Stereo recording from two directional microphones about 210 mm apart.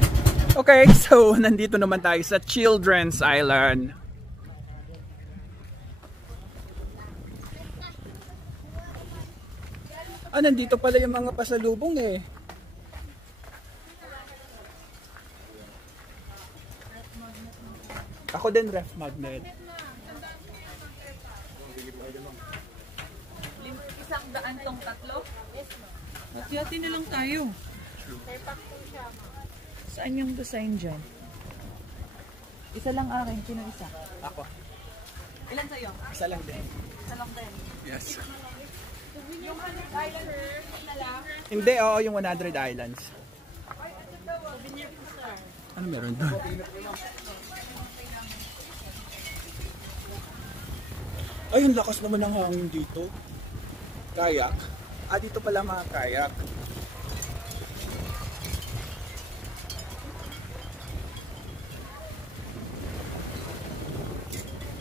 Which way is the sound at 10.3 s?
20° right (ahead or behind).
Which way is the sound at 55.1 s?
15° right (ahead or behind).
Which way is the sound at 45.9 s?
15° right (ahead or behind).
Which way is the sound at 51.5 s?
30° right (ahead or behind).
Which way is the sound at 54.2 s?
25° right (ahead or behind).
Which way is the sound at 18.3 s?
10° right (ahead or behind).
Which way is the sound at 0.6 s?
Centre (ahead or behind).